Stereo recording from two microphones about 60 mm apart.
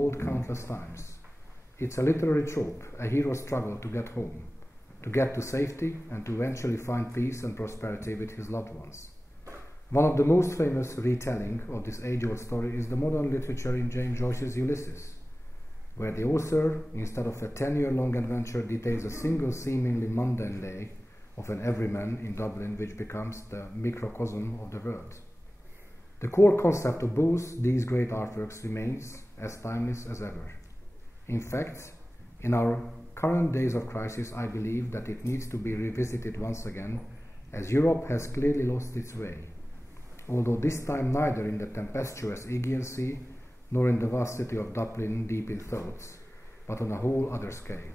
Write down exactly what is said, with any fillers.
countless times. It's a literary trope, a hero's struggle to get home, to get to safety and to eventually find peace and prosperity with his loved ones. One of the most famous retelling of this age-old story is the modern literature in James Joyce's Ulysses, where the author, instead of a ten-year-long adventure, details a single seemingly mundane day of an everyman in Dublin, which becomes the microcosm of the world. The core concept of both these great artworks remains as timeless as ever. In fact, in our current days of crisis, I believe that it needs to be revisited once again, as Europe has clearly lost its way. Although this time neither in the tempestuous Aegean Sea nor in the vast city of Dublin deep in thoughts, but on a whole other scale.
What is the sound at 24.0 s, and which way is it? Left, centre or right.
Speech, left.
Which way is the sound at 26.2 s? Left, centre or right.
Left.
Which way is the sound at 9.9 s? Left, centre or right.
Left.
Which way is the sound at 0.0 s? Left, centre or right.
Left.